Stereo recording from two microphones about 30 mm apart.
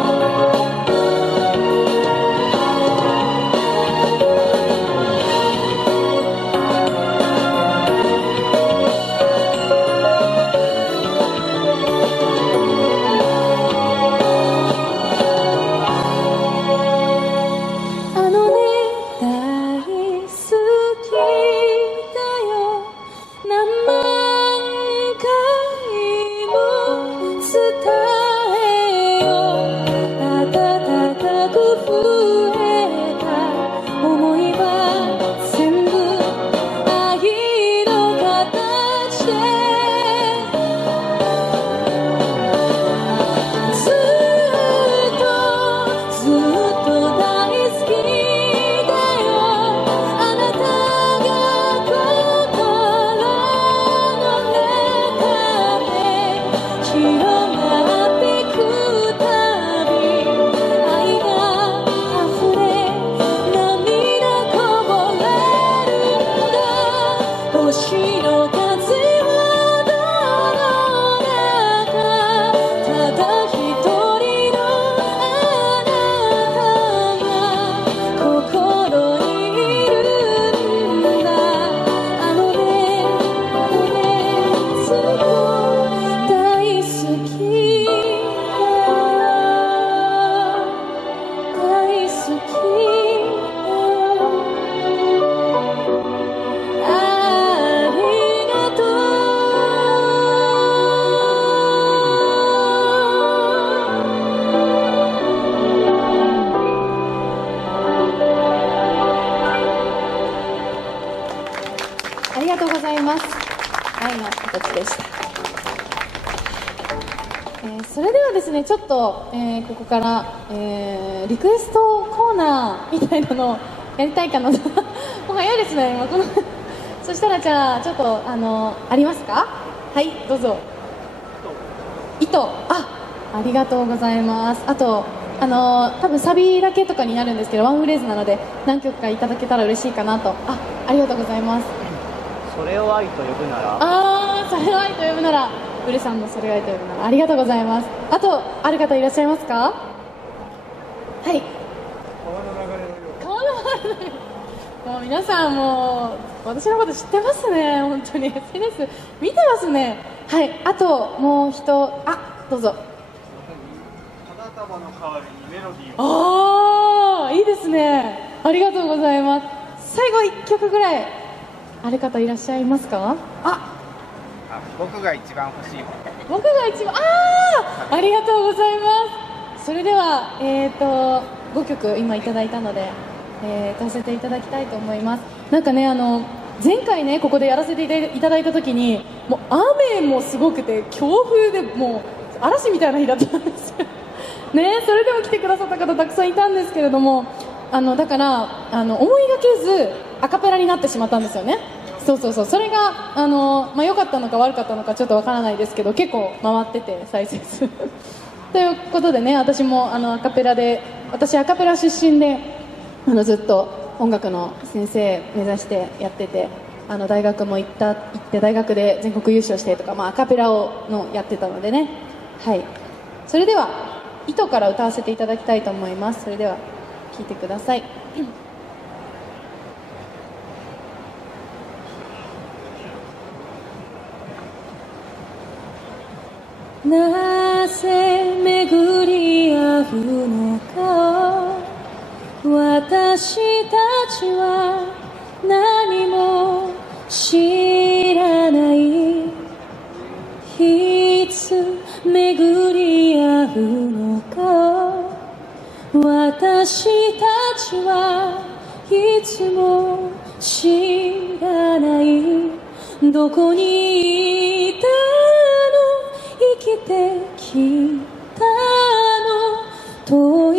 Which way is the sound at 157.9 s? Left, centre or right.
Left.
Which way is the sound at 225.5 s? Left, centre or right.
Left.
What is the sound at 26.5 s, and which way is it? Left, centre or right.
Music, left.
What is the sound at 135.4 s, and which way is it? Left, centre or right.
A woman's voice, left.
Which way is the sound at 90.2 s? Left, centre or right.
Left.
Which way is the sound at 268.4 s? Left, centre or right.
Left.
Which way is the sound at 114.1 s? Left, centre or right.
Centre.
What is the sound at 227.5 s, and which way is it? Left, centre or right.
A woman's voice, left.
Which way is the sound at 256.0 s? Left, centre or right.
Left.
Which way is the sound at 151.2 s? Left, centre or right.
Left.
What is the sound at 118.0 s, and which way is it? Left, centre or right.
A woman's voice, left.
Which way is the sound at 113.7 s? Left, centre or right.
Left.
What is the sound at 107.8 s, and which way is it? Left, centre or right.
Music, left.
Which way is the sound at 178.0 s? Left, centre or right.
Left.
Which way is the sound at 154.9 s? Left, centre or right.
Left.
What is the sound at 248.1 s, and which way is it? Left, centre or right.
Music, left.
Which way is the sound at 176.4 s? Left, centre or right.
Left.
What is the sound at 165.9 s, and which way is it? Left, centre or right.
A woman's voice, left.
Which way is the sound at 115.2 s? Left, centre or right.
Centre.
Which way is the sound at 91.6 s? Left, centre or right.
Left.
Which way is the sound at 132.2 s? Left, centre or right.
Left.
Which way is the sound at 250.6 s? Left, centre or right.
Left.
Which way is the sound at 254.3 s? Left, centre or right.
Left.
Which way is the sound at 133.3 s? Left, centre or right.
Left.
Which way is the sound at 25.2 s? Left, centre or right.
Left.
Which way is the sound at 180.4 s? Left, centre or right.
Left.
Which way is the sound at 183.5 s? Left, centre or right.
Left.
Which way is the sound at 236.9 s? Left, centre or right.
Left.